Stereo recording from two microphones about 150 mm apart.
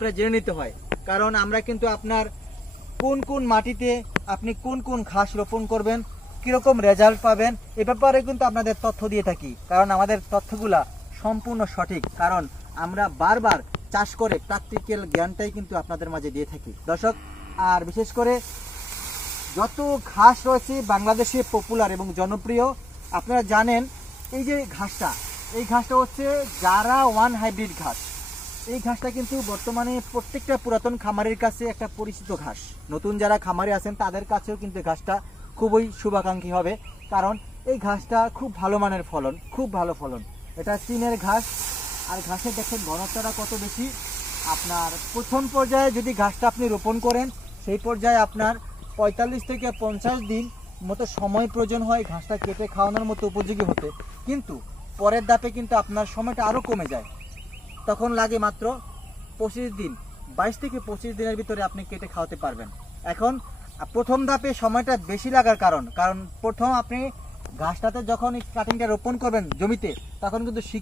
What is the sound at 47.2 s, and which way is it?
Speech, 5° right (ahead or behind).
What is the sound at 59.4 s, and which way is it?
Speech, 5° left (ahead or behind).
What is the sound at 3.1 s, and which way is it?
Speech, 15° left (ahead or behind).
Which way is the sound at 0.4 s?
30° left (ahead or behind).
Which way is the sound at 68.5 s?
10° left (ahead or behind).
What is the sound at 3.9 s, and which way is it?
Speech, centre (ahead or behind).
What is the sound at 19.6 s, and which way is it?
Speech, centre (ahead or behind).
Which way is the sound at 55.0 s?
15° right (ahead or behind).